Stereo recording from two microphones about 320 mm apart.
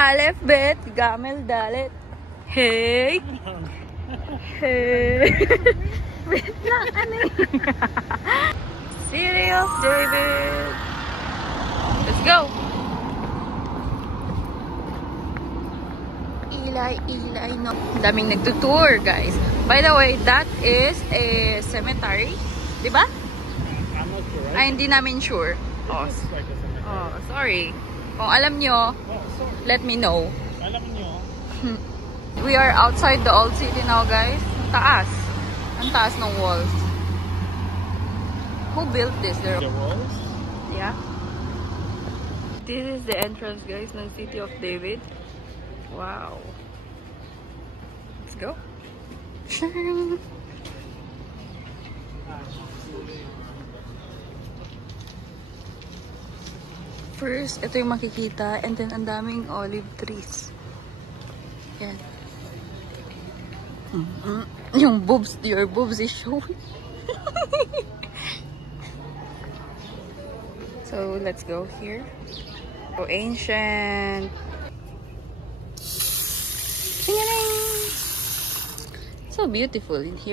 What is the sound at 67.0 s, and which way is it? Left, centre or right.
Laughter, centre.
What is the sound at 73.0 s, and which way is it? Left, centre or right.
Speech, centre.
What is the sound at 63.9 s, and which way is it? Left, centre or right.
Speech, centre.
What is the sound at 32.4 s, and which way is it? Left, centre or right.
Speech, centre.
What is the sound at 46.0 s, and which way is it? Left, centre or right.
A woman's voice, centre.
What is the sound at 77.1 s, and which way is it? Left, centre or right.
Speech, centre.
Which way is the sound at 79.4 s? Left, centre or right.
Centre.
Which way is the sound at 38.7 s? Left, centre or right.
Centre.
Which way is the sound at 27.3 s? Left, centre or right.
Centre.